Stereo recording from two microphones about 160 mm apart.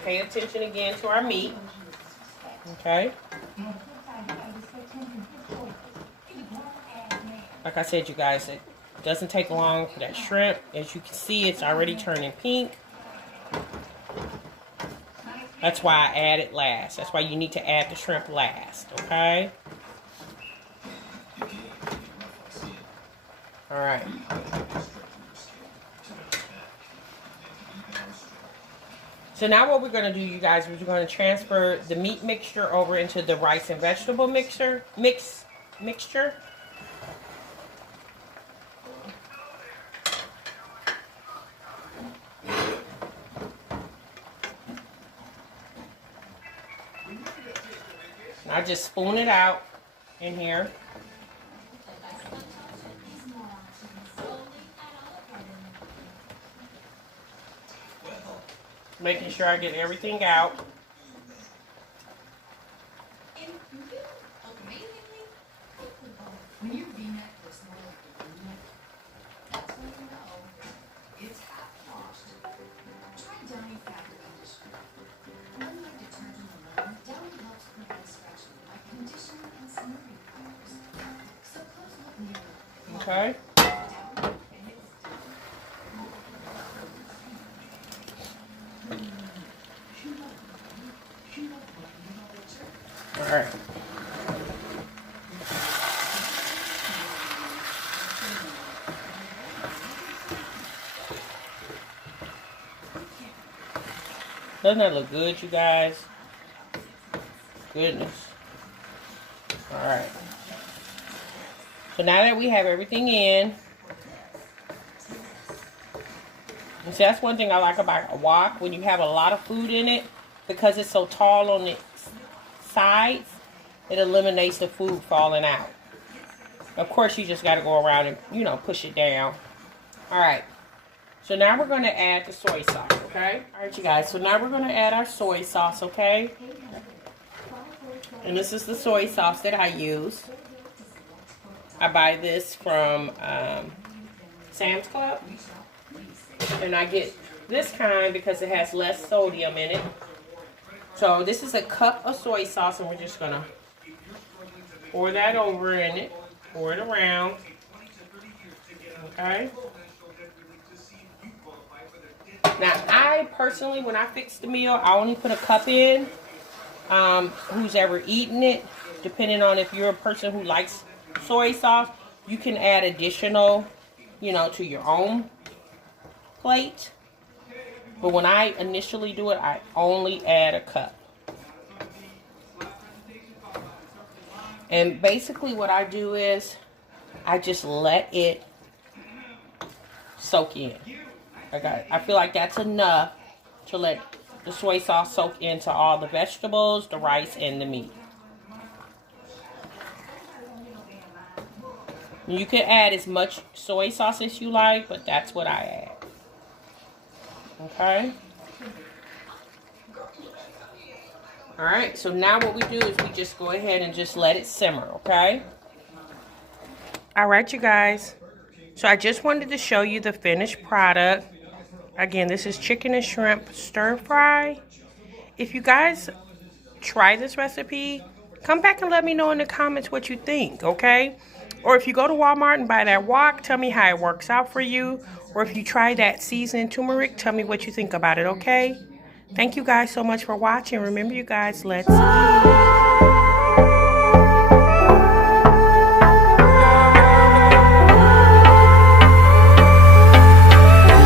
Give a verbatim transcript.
Pay attention again to our meat. Okay. Like I said, you guys, it doesn't take long for that shrimp. As you can see, it's already turning pink. That's why I add it last. That's why you need to add the shrimp last, okay? All right. So now what we're going to do, you guys, is we're going to transfer the meat mixture over into the rice and vegetable mixture, mix, mixture. And I just spoon it out in here. Making sure I get everything out. Okay. All right. Doesn't that look good, you guys? Goodness. All right. So now that we have everything in, and see, that's one thing I like about a wok, when you have a lot of food in it, because it's so tall on the sides, it eliminates the food falling out. Of course, you just got to go around and, you know, push it down. All right. So now we're going to add the soy sauce, okay? All right, you guys. So now we're going to add our soy sauce, okay? And this is the soy sauce that I use. I buy this from um, Sam's Club. And I get this kind because it has less sodium in it. So this is a cup of soy sauce, and we're just going to pour that over in it. Pour it around. Okay. Now, I personally, when I fix the meal, I only put a cup in. Um, who's ever eaten it, depending on if you're a person who likes soy sauce, you can add additional, you know, to your own plate. But when I initially do it, I only add a cup. And basically what I do is I just let it soak in. Okay, I feel like that's enough to let the soy sauce soak into all the vegetables, the rice, and the meat. You can add as much soy sauce as you like, but that's what I add. Okay? Alright, so now what we do is we just go ahead and just let it simmer, okay? Alright, you guys. So I just wanted to show you the finished product. Again, this is chicken and shrimp stir fry. If you guys try this recipe, come back and let me know in the comments what you think, okay? Or if you go to Walmart and buy that wok, tell me how it works out for you. Or if you try that seasoned turmeric, tell me what you think about it, okay? Thank you guys so much for watching. Remember, you guys, let's eat.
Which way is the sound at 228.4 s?
Centre (ahead or behind).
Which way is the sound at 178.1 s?
40° left (ahead or behind).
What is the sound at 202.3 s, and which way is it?
Speech, 40° left (ahead or behind).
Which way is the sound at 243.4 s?
Centre (ahead or behind).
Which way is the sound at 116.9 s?
40° left (ahead or behind).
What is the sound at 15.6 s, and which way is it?
Speech, 40° left (ahead or behind).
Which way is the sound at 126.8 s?
35° left (ahead or behind).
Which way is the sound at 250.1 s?
Centre (ahead or behind).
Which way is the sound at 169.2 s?
40° left (ahead or behind).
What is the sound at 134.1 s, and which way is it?
Speech, 35° left (ahead or behind).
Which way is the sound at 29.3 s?
45° left (ahead or behind).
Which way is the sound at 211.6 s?
30° left (ahead or behind).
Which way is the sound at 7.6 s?
40° left (ahead or behind).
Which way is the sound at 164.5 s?
40° left (ahead or behind).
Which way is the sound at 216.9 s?
Centre (ahead or behind).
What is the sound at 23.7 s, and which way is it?
Speech, 40° left (ahead or behind).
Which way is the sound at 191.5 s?
35° left (ahead or behind).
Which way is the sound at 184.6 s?
40° left (ahead or behind).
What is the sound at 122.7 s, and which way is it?
Speech, 45° left (ahead or behind).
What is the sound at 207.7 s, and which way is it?
Speech, 35° left (ahead or behind).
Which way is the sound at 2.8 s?
35° left (ahead or behind).